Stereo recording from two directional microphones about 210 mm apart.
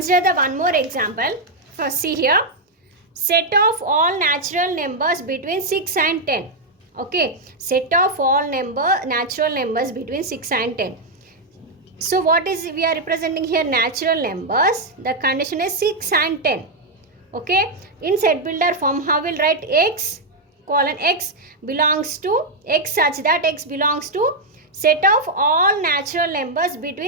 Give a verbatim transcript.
Consider the one more example. First, see here. Set of all natural numbers between six and ten. Okay. Set of all number natural numbers between six and ten. So what is we are representing here? Natural numbers. The condition is six and ten. Okay. In set builder form, how will write x colon x belongs to x such that x belongs to set of all natural numbers between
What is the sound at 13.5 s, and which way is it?
A woman's voice, 45° right (ahead or behind).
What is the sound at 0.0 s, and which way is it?
A woman's voice, 40° right (ahead or behind).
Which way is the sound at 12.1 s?
45° right (ahead or behind).